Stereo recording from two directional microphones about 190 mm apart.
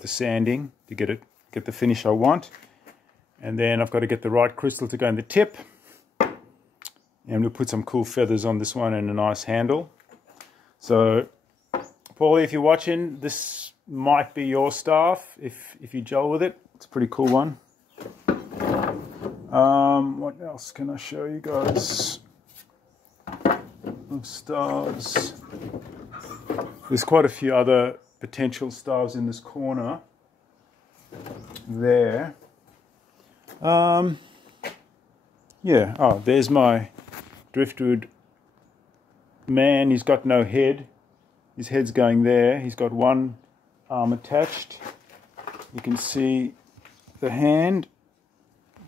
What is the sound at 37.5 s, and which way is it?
Speech, 10° right (ahead or behind).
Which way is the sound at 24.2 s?
5° right (ahead or behind).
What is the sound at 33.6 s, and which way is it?
Speech, 20° right (ahead or behind).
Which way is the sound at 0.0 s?
5° right (ahead or behind).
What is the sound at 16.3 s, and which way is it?
Speech, 5° right (ahead or behind).